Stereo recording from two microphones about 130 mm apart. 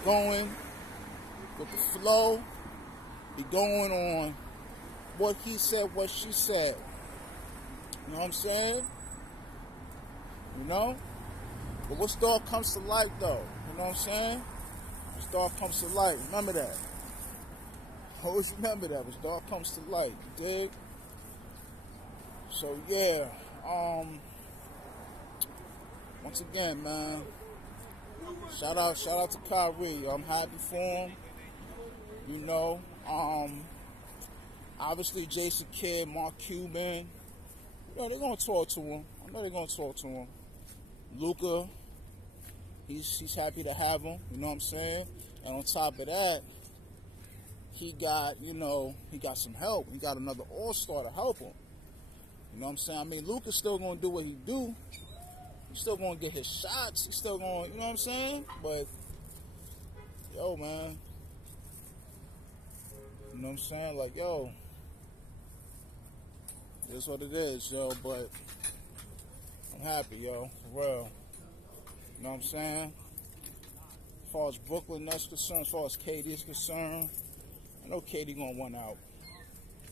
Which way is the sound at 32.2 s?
45° left (ahead or behind).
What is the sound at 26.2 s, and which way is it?
Speech, 45° left (ahead or behind).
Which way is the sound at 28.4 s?
40° left (ahead or behind).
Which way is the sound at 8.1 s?
55° left (ahead or behind).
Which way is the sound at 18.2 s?
30° left (ahead or behind).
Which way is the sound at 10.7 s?
40° left (ahead or behind).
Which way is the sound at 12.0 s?
40° left (ahead or behind).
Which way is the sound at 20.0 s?
45° left (ahead or behind).